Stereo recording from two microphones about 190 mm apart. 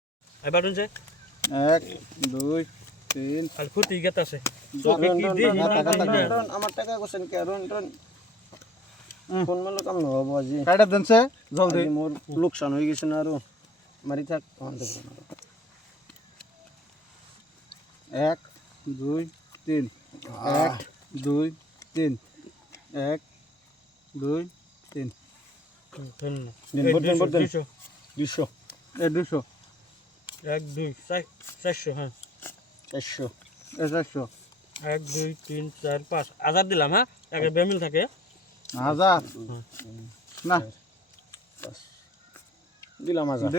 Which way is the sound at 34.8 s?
50° left (ahead or behind).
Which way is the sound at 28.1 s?
25° left (ahead or behind).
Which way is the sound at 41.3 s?
20° left (ahead or behind).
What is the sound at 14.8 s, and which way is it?
Speech, 30° left (ahead or behind).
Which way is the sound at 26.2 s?
50° left (ahead or behind).